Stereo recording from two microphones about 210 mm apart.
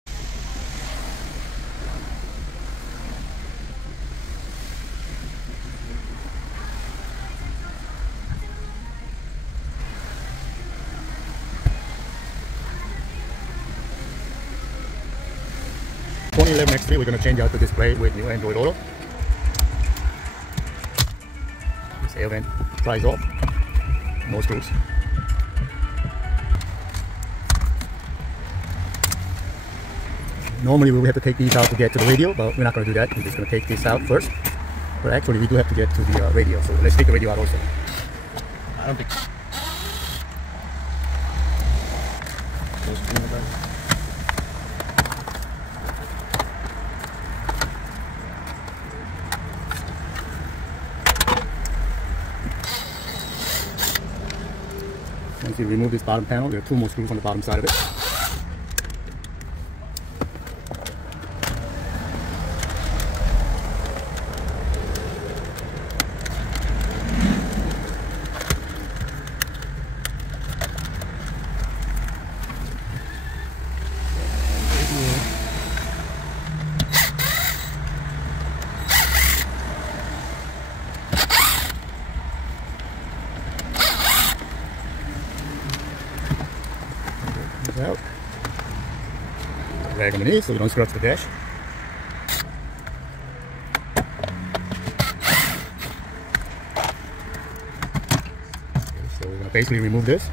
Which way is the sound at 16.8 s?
5° right (ahead or behind).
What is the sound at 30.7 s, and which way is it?
Speech, 15° right (ahead or behind).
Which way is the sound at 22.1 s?
5° right (ahead or behind).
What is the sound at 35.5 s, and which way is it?
Speech, 25° right (ahead or behind).